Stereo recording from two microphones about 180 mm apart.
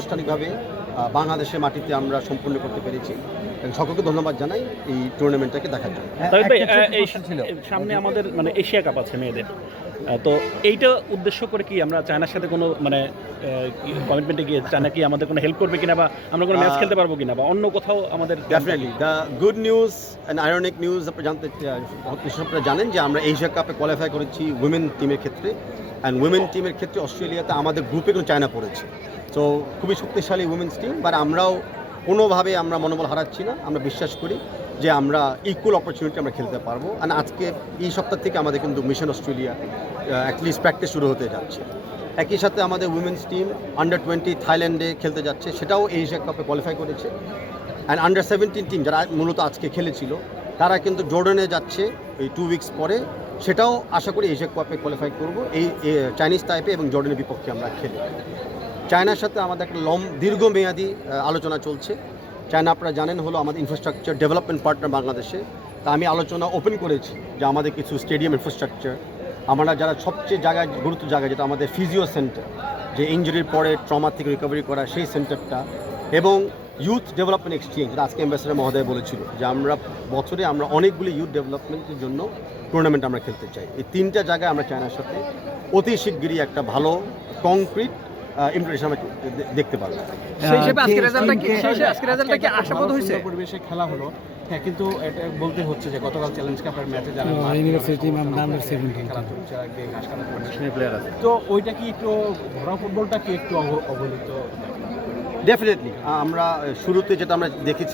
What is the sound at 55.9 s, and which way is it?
A man's voice, 5° left (ahead or behind).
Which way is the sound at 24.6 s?
5° left (ahead or behind).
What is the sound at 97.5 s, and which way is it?
Speech, 55° left (ahead or behind).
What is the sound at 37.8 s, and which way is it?
Speech, 5° left (ahead or behind).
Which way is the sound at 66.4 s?
Centre (ahead or behind).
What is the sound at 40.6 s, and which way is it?
Speech, centre (ahead or behind).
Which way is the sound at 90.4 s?
10° left (ahead or behind).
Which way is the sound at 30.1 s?
5° left (ahead or behind).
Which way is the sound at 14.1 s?
50° right (ahead or behind).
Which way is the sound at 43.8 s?
5° left (ahead or behind).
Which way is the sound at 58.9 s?
5° left (ahead or behind).